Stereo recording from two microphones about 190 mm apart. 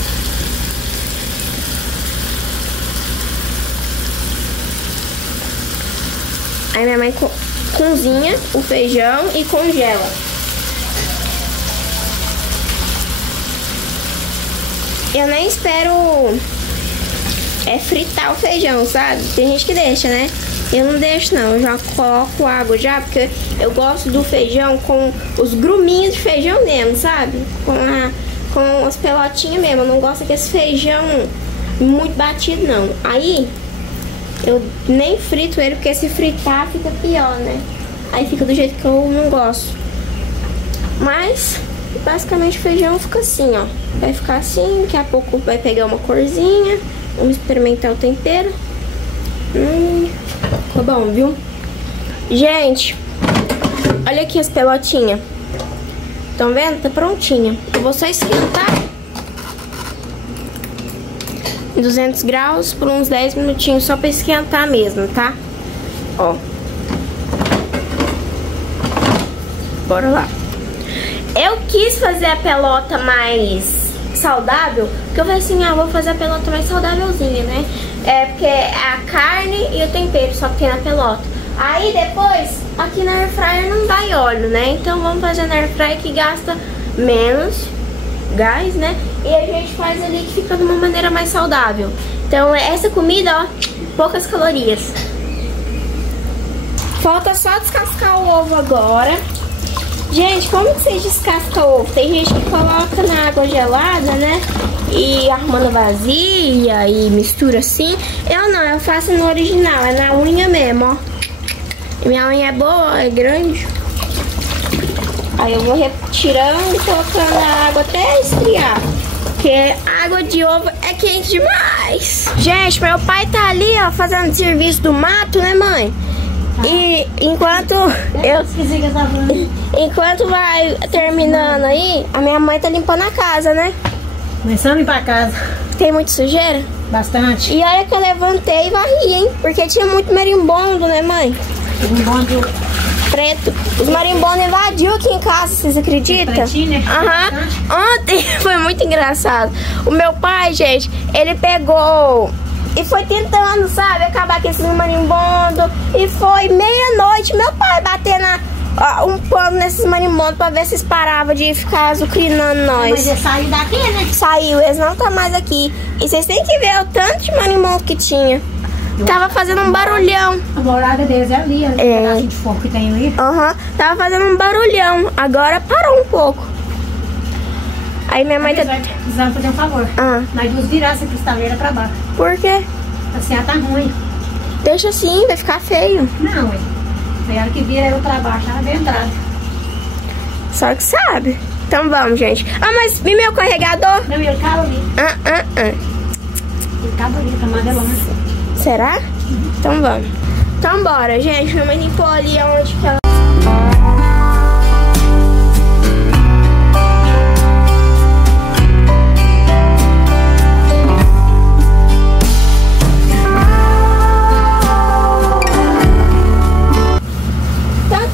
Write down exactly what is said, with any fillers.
Aí minha mãe co cozinha o feijão e congela. Eu nem espero é fritar o feijão, sabe? Tem gente que deixa, né? Eu não deixo não, eu já coloco água já, porque eu gosto do feijão com os gruminhos de feijão mesmo, sabe? Com, a, com as pelotinhas mesmo, eu não gosto desse feijão muito batido não. Aí eu nem frito ele, porque se fritar fica pior, né? Aí fica do jeito que eu não gosto. Mas basicamente o feijão fica assim, ó. Vai ficar assim, daqui a pouco vai pegar uma corzinha. Vamos experimentar o tempero. Hum, ficou bom, viu? Gente, olha aqui as pelotinhas. Estão vendo? Tá prontinha. Eu vou só esquentar em duzentos graus por uns dez minutinhos, só pra esquentar mesmo, tá? Ó. Bora lá. Eu quis fazer a pelota mais saudável, porque eu falei assim, ah, vou fazer a pelota mais saudávelzinha, né? É porque é a carne e o tempero só que tem na pelota. Aí depois, aqui na airfryer não vai óleo, né? Então vamos fazer na airfryer que gasta menos gás, né? E a gente faz ali que fica de uma maneira mais saudável. Então essa comida, ó, poucas calorias. Falta só descascar o ovo agora. Gente, como que vocês descascam o ovo? Tem gente que coloca na água gelada, né? E arruma na vasilha e mistura assim. Eu não, eu faço no original, é na unha mesmo, ó. E minha unha é boa, é grande. Aí eu vou retirando e colocando a água até esfriar. Porque a água de ovo é quente demais. Gente, meu pai tá ali, ó, fazendo serviço do mato, né, mãe? E enquanto eu enquanto vai terminando aí, a minha mãe tá limpando a casa, né? Começando a limpar a casa. Tem muita sujeira? Bastante. E olha que eu levantei e varri, hein? Porque tinha muito marimbondo, né, mãe? Marimbondo preto. Os marimbondos invadiu aqui em casa, vocês acreditam? Aham. Uhum. Ontem foi muito engraçado. O meu pai, gente, ele pegou e foi tentando, sabe, acabar com esse marimbondo. E foi meia-noite, meu pai batendo na, ó, um pano nesses marimbondos pra ver se eles paravam de ficar azucrinando nós. Mas eles saíram daqui, né? Saiu, eles não estão mais aqui. E vocês têm que ver o tanto de marimbondo que tinha. Eu Tava fazendo um barulhão. A morada deles é ali, ali é. Um pedacinho de fogo que tem ali. Aham, uhum. Tava fazendo um barulhão. Agora parou um pouco. Aí minha mãe tá... precisamos fazer um favor. Ah. Nós duas virar essa cristaleira pra baixo. Por quê? Assim, ela tá ruim. Deixa assim, vai ficar feio. Não, ué. Aí a hora que vira ela pra baixo, ela vem entrada. Só que sabe. Então vamos, gente. Ah, mas e meu carregador? Não, ele cabe ali. Ah, ah, ah. Ele cabe ali, tá modelando. Será? Uhum. Então vamos. Então bora, gente. Minha mãe limpou ali onde que ela...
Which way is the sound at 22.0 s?
75° left (ahead or behind).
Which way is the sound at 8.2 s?
75° left (ahead or behind).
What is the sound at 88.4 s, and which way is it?
A woman's voice, 5° left (ahead or behind).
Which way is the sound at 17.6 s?
80° left.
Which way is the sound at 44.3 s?
75° left (ahead or behind).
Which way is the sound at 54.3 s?
15° left (ahead or behind).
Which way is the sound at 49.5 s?
65° left (ahead or behind).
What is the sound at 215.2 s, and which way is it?
Music, centre (ahead or behind).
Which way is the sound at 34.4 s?
75° left (ahead or behind).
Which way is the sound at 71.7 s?
10° left (ahead or behind).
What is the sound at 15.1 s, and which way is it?
Speech, 65° left (ahead or behind).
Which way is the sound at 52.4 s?
15° left (ahead or behind).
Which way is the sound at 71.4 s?
10° right (ahead or behind).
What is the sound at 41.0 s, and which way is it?
A woman's voice, 70° left (ahead or behind).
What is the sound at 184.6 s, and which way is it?
A woman's voice, 20° left (ahead or behind).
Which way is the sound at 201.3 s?
65° left (ahead or behind).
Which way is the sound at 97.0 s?
35° right (ahead or behind).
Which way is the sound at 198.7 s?
20° left (ahead or behind).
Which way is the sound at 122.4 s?
Centre (ahead or behind).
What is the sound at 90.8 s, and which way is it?
A woman's voice, 5° left (ahead or behind).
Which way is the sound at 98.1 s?
60° right (ahead or behind).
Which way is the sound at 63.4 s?
5° left (ahead or behind).